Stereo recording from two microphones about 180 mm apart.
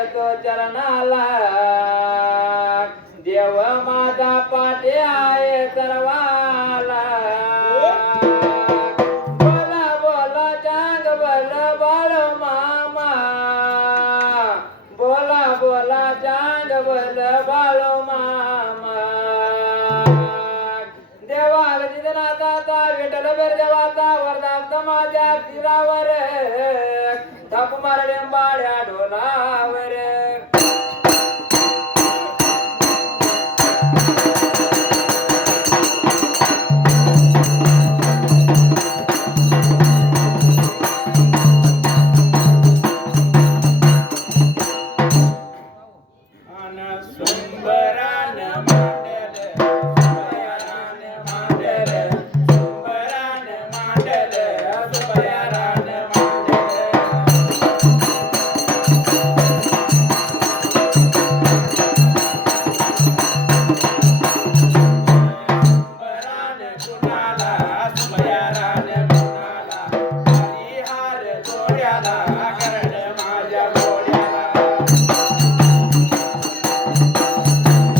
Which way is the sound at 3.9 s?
40° left (ahead or behind).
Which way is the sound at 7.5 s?
45° left (ahead or behind).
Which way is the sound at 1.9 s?
40° left (ahead or behind).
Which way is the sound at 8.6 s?
10° left (ahead or behind).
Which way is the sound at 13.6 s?
40° left (ahead or behind).